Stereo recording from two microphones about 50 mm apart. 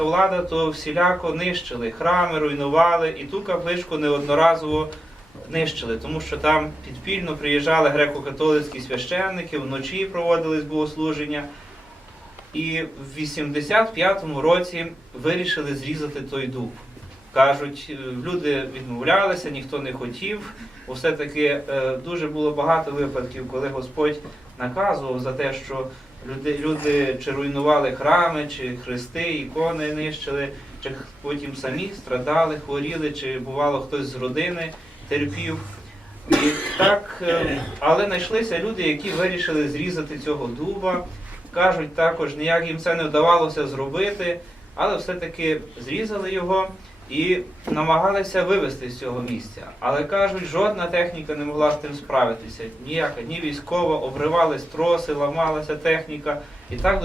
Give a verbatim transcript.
Влада то всіляко нищили, храми руйнували і ту капличку неодноразово нищили, тому що там підпільно приїжджали греко-католицькі священники, вночі проводились богослуження. І в вісімдесят п'ятому році вирішили зрізати той дуб. Кажуть, люди відмовлялися, ніхто не хотів. Все-таки дуже було багато випадків, коли Господь наказував за те, що люди, люди чи руйнували храми, чи хрести, ікони нищили, чи потім самі страдали, хворіли, чи бувало хтось з родини терпів. І так, але знайшлися люди, які вирішили зрізати цього дуба. Кажуть, також ніяк їм це не вдавалося зробити, але все-таки зрізали його і намагалися вивезти з цього місця. Але, кажуть, жодна техніка не могла з тим справитися. Ніяка, ні військова, обривались троси, ламалася техніка. І так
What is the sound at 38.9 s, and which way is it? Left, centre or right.
Speech, left.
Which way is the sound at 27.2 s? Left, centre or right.
Centre.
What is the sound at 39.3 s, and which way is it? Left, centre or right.
Speech, centre.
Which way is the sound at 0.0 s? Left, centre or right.
Centre.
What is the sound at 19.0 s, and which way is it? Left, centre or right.
Speech, centre.